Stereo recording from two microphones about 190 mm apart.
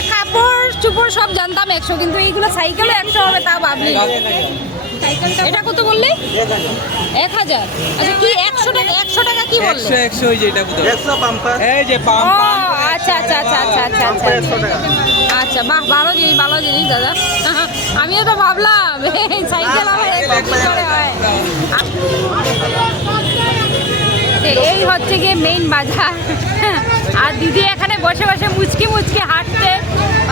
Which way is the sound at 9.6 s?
45° left (ahead or behind).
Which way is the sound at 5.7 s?
30° left (ahead or behind).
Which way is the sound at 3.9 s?
40° left (ahead or behind).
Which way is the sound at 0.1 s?
10° left (ahead or behind).